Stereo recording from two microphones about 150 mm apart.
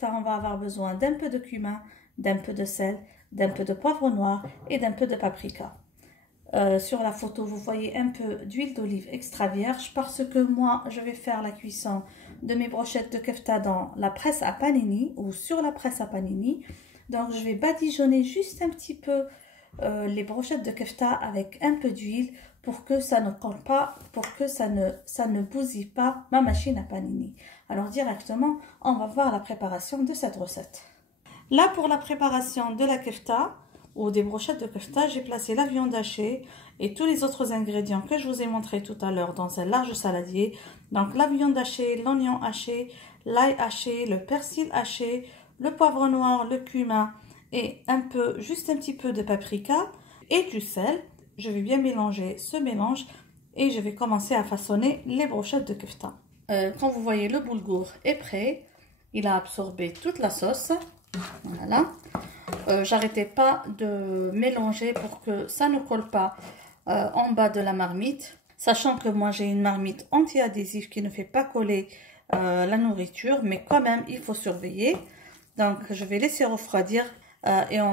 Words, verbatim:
on va avoir besoin d'un peu de cumin, d'un peu de sel, d'un peu de poivre noir et d'un peu de paprika. Euh, sur la photo, vous voyez un peu d'huile d'olive extra vierge parce que moi, je vais faire la cuisson de mes brochettes de kefta dans la presse à panini ou sur la presse à panini. Donc, je vais badigeonner juste un petit peu euh, les brochettes de kefta avec un peu d'huile pour que ça ne colle pas, pour que ça ne, ça ne bousille pas ma machine à panini. Alors, directement, on va voir la préparation de cette recette. Là, pour la préparation de la kefta ou des brochettes de kefta, j'ai placé la viande hachée et tous les autres ingrédients que je vous ai montrés tout à l'heure dans un large saladier. Donc, la viande hachée, l'oignon haché, l'ail haché, le persil haché, le poivre noir, le cumin et un peu, juste un petit peu de paprika et du sel. Je vais bien mélanger ce mélange et je vais commencer à façonner les brochettes de kefta. Euh, quand vous voyez, le boulgour est prêt. Il a absorbé toute la sauce. Voilà. Euh, j'arrêtais pas de mélanger pour que ça ne colle pas euh, en bas de la marmite. Sachant que moi j'ai une marmite anti-adhésive qui ne fait pas coller euh, la nourriture. Mais quand même, il faut surveiller. Donc, je vais laisser refroidir euh, et on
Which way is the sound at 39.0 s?
40° left (ahead or behind).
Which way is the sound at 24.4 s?
50° left (ahead or behind).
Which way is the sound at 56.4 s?
55° right (ahead or behind).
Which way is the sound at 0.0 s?
50° left (ahead or behind).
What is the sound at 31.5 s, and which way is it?
A woman's voice, 60° left (ahead or behind).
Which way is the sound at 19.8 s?
50° left (ahead or behind).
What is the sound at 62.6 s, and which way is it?
A woman's voice, 65° right (ahead or behind).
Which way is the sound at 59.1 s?
45° right (ahead or behind).